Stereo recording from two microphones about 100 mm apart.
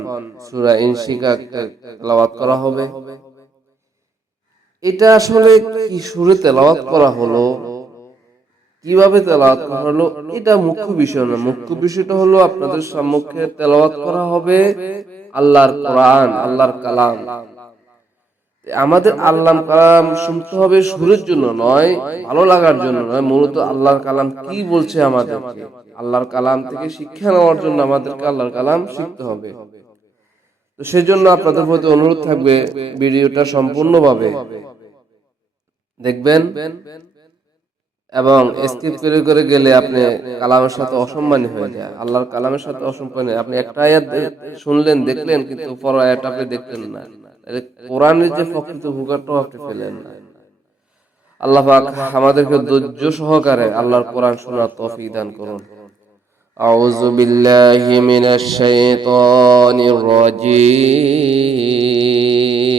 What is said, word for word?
সূরা ইনশিকাক তেলাওয়াত করা হবে। এটা আসলে কি সুরে তেলাওয়াত করা হলো, কিভাবে তেলাওয়াত করা হলো, এটা মুখ্য বিষয় না। মুখ্য বিষয়টা হলো আপনাদের সম্মুখে তেলাওয়াত করা হবে আল্লাহর কোরআন, আল্লাহর কালাম। আমাদের আল্লাহর কালাম শুনতে হবে সুরের জন্য নয়, ভালো লাগার জন্য নয়, মূলত আল্লাহর কালাম কি বলছে আমাদেরকে, আল্লাহর কালাম থেকে শিক্ষা নেওয়ার জন্য আমাদেরকে আল্লাহর কালাম শিখতে হবে। তো সেজন্য আপনাদের প্রতি অনুরোধ থাকবে ভিডিওটা সম্পূর্ণভাবে দেখবেন, এবং স্কিপ করে করে গেলে আপনি কালামের সাথে অসম্মানী হয়ে যায়, আল্লাহর কালামের সাথে অসম্মানী। আপনি একটা আয়াত শুনলেন, দেখলেন, কিন্তু পর আয়াত আপনি দেখলেন না, কোরআনের যে প্রকৃত ভূখাটাও আপনি পেলেন না। আল্লাহ পাক আমাদেরকে ধৈর্য সহকারে আল্লাহর কোরআন শোনার তৌফিক দান করুন। আউযু বিল্লাহি মিনাশ শাইতানির রাজীম।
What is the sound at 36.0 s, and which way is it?
Speech, 45° right (ahead or behind).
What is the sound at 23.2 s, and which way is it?
A man's voice, centre (ahead or behind).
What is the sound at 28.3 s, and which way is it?
A man's voice, 10° right (ahead or behind).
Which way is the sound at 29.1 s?
30° right (ahead or behind).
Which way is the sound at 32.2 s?
65° right (ahead or behind).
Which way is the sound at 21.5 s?
15° right (ahead or behind).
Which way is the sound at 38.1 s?
40° right (ahead or behind).